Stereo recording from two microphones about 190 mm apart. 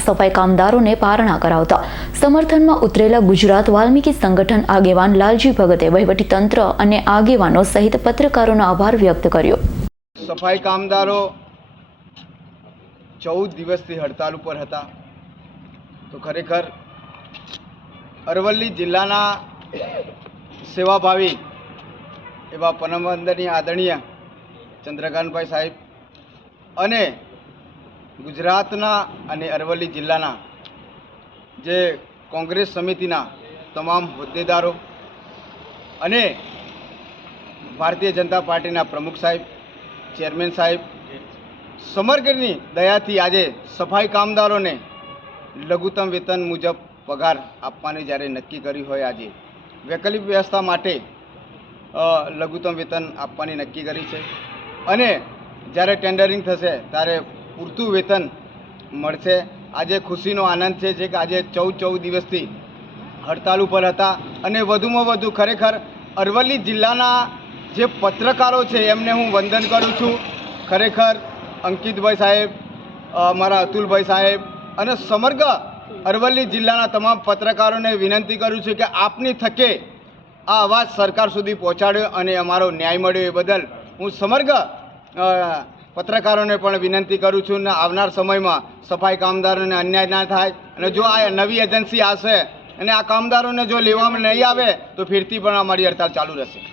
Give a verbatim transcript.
સફાઈ કામદારોને પારણા કરાવતા સમર્થનમાં ઉતરેલા ગુજરાત વાલ્મીકી સંગઠન આગેવાન લાલજી ભગતે વહીવટીતંત્ર અને આગેવાનો સહિત પત્રકારોનો આભાર વ્યક્ત કર્યો। સફાઈ કામદારો ચૌદ દિવસથી હડતાલ ઉપર હતા, તો ખરેખર અરવલ્લી જિલ્લાના સેવાભાવી એવા પરમવંદનીય આદરણીય ચંદ્રકાંતભાઈ સાહેબ અને ગુજરાતના અને અરવલ્લી જિલ્લાના જે કોંગ્રેસ સમિતિના તમામ હોદ્દેદારો અને ભારતીય જનતા પાર્ટીના પ્રમુખ સાહેબ, ચેરમેન સાહેબ સમગ્રની દયાથી આજે સફાઈ કામદારોને લઘુત્તમ વેતન મુજબ પગાર આપવાની જ્યારે નક્કી કરી હોય, આજે વૈકલ્પિક વ્યવસ્થા માટે લઘુત્તમ વેતન આપવાની નક્કી કરી છે અને જ્યારે ટેન્ડરિંગ થશે ત્યારે પૂરતું વેતન મળશે। આજે ખુશીનો આનંદ છે કે આજે ચૌદ ચૌદ દિવસથી હડતાલ ઉપર હતા અને વધુમાં વધુ ખરેખર અરવલ્લી જિલ્લાના જે પત્રકારો છે એમને હું વંદન કરું છું। ખરેખર અંકિતભાઈ સાહેબ, મારા અતુલભાઈ સાહેબ અને સમગ્ર અરવલ્લી જિલ્લાના તમામ પત્રકારોને વિનંતી કરું છું કે આપની થકે આ અવાજ સરકાર સુધી પહોંચાડ્યો અને અમારો ન્યાય મળ્યો એ બદલ હું સમગ્ર પત્રકારોને પણ વિનંતી કરું છું ને આવનાર સમયમાં સફાઈ કામદારોને અન્યાય ના થાય અને જો આ નવી એજન્સી આવશે અને આ કામદારોને જો લેવામાં નહીં આવે તો ફરીથી પણ અમારી હડતાલ ચાલુ રહેશે।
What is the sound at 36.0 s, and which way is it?
A man's voice, 15° right (ahead or behind).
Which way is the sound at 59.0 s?
15° right (ahead or behind).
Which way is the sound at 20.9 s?
15° right (ahead or behind).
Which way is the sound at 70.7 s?
10° right (ahead or behind).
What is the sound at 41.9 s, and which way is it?
A man's voice, 15° right (ahead or behind).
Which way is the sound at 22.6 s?
15° right (ahead or behind).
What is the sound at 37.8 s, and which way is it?
A man's voice, 15° right (ahead or behind).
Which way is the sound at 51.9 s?
15° right (ahead or behind).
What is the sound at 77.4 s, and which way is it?
A man's voice, 15° right (ahead or behind).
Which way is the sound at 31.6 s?
15° right (ahead or behind).